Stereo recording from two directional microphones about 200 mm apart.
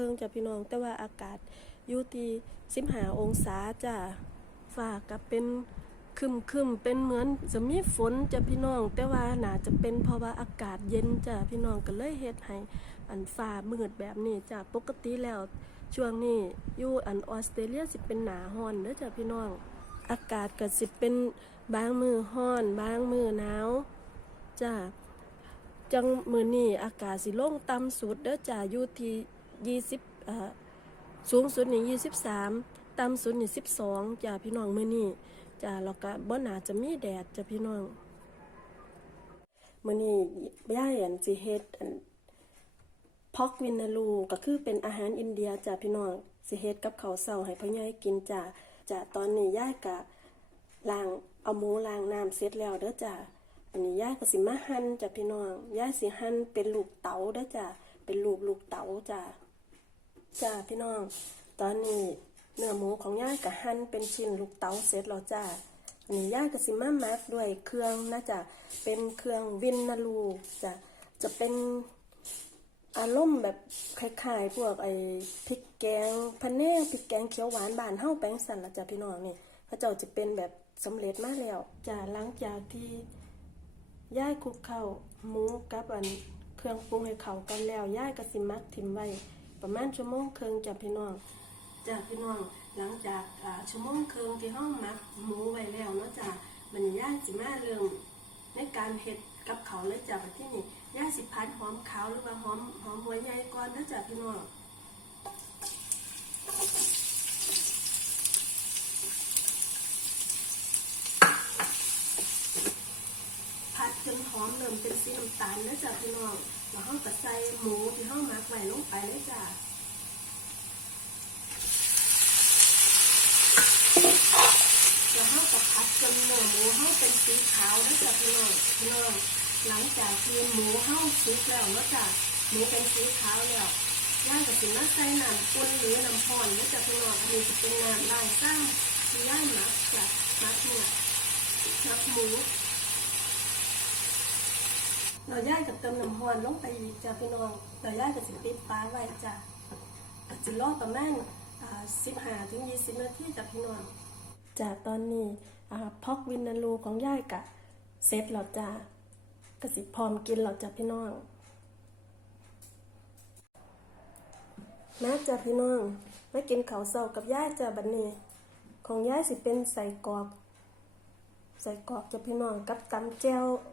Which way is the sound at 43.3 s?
10° left (ahead or behind).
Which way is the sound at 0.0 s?
Centre (ahead or behind).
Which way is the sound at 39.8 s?
10° left (ahead or behind).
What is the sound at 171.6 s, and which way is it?
Speech, 15° left (ahead or behind).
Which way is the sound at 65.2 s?
15° left (ahead or behind).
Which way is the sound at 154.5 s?
10° left (ahead or behind).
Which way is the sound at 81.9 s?
5° left (ahead or behind).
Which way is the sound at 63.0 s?
10° left (ahead or behind).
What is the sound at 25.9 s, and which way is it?
A woman's voice, 10° right (ahead or behind).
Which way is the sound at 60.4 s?
10° left (ahead or behind).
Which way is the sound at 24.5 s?
Centre (ahead or behind).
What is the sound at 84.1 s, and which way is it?
Speech, 5° left (ahead or behind).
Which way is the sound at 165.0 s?
15° left (ahead or behind).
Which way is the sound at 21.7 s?
Centre (ahead or behind).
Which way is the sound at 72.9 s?
15° left (ahead or behind).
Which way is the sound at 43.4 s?
10° left (ahead or behind).